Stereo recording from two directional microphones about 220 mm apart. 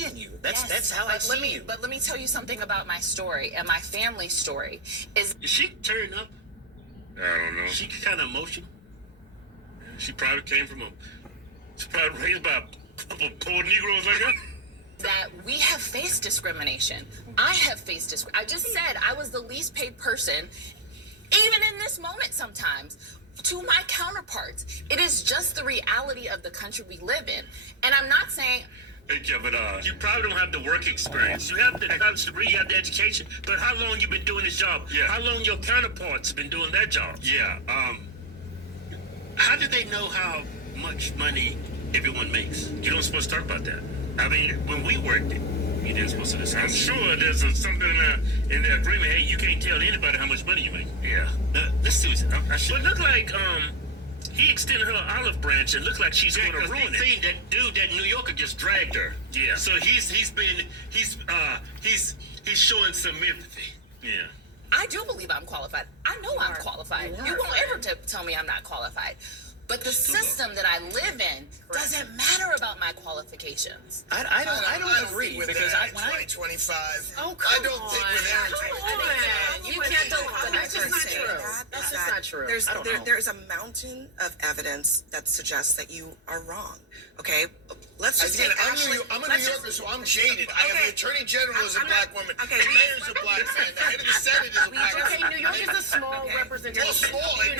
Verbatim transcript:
you. That's yes, that's how I see let me, you. But let me tell you something about my story and my family story. Is, is she turned up? I don't know. She kind of emotional. She probably came from a. She probably raised by a couple of poor Negroes like that. That we have faced discrimination. I have faced discrimination. I just said I was the least paid person, even in this moment sometimes, to my counterparts. It is just the reality of the country we live in. And I'm not saying... Hey, yeah, but uh, you probably don't have the work experience. You have the college degree, you have the education, but how long you been doing this job? Yeah. How long your counterparts have been doing that job? Yeah. Um. How do they know how much money everyone makes? You don't supposed to talk about that. I mean, when we worked it, you didn't supposed to discuss. I'm sure there's a, something uh, in the agreement. Hey, you can't tell anybody how much money you make. Yeah. Uh, let's do it. I, I should. But look like um, he extended her olive branch and look like she's yeah, going to ruin it. Seen that dude, that New Yorker, just dragged her. Yeah. So he's he's been he's uh he's he's showing some empathy. Yeah. I do believe I'm qualified. I know I'm qualified. You won't ever t- tell me I'm not qualified. But the system that I live in doesn't matter about my qualifications. I, I don't. I don't, I don't agree with because that. I twenty twenty-five. Oh come I don't on. think with Aaron. Come on. You, you can't don't. That's just not true. That. That's just not true. There's I don't there, know. There's a mountain of evidence that suggests that you are wrong. Okay, let's just Again, take I'm Ashley. New, I'm a New Yorker, just, so I'm jaded. Okay. I am the Attorney General is a black not, woman. Okay. The mayor's a black man. The head of the Senate is a black man. Okay, New York is a small representation. Well, small.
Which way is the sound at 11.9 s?
50° right (ahead or behind).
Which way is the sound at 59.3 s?
50° right (ahead or behind).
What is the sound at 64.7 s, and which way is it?
A woman's voice, 50° right (ahead or behind).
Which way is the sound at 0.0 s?
55° right (ahead or behind).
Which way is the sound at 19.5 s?
55° right (ahead or behind).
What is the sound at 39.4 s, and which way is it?
A man's voice, 50° right (ahead or behind).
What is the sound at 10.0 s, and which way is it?
Speech, 50° right (ahead or behind).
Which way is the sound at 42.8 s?
50° right (ahead or behind).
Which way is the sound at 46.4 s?
50° right (ahead or behind).